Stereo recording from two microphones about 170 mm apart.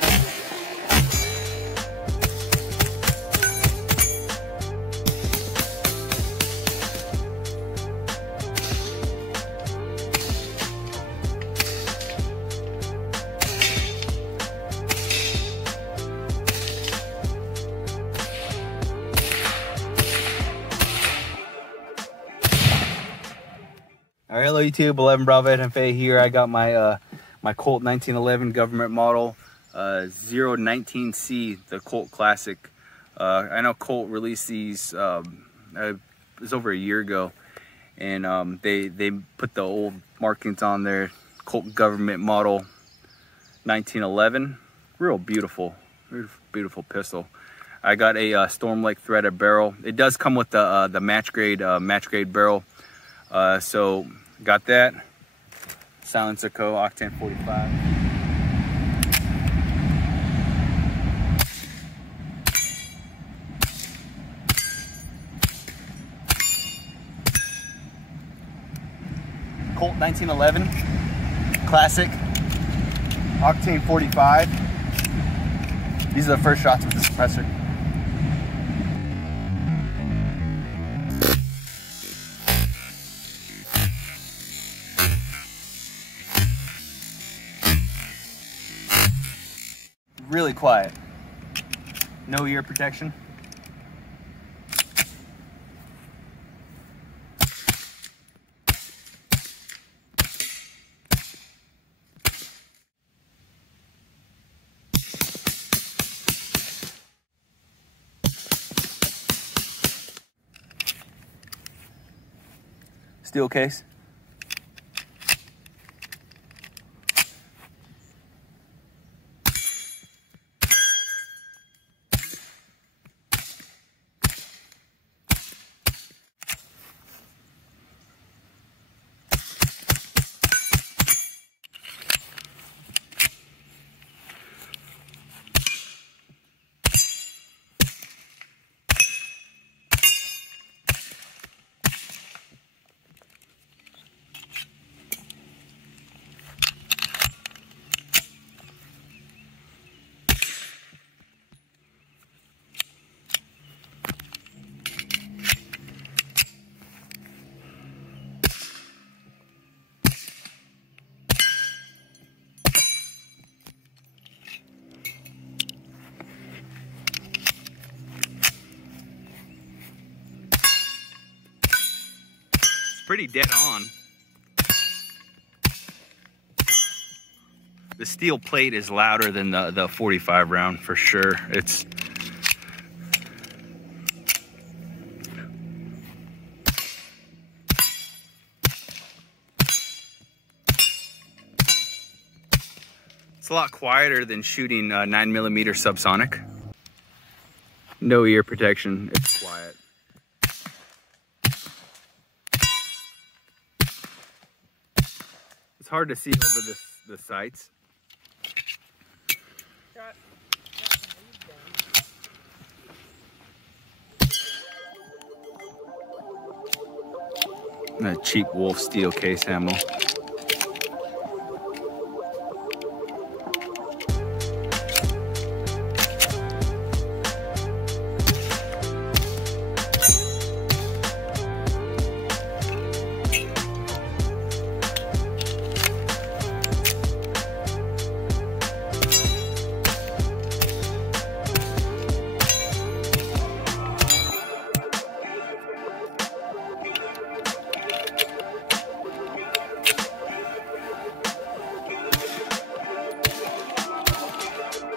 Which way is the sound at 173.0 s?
Centre (ahead or behind).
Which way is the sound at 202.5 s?
15° left (ahead or behind).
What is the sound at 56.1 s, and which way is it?
Speech, 20° right (ahead or behind).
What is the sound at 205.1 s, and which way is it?
Clang, 5° left (ahead or behind).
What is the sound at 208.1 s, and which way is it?
Keys jangling, 30° right (ahead or behind).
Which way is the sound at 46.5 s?
5° right (ahead or behind).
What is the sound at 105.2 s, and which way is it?
Music, centre (ahead or behind).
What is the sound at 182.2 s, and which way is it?
Camera, 5° right (ahead or behind).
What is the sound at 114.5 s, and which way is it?
Keys jangling, centre (ahead or behind).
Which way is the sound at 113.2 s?
15° left (ahead or behind).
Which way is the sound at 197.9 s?
Centre (ahead or behind).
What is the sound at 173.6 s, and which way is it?
Speech, 20° left (ahead or behind).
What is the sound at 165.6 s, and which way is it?
Biting, centre (ahead or behind).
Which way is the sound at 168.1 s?
10° right (ahead or behind).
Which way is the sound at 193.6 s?
10° right (ahead or behind).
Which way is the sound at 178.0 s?
5° right (ahead or behind).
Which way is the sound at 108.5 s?
Centre (ahead or behind).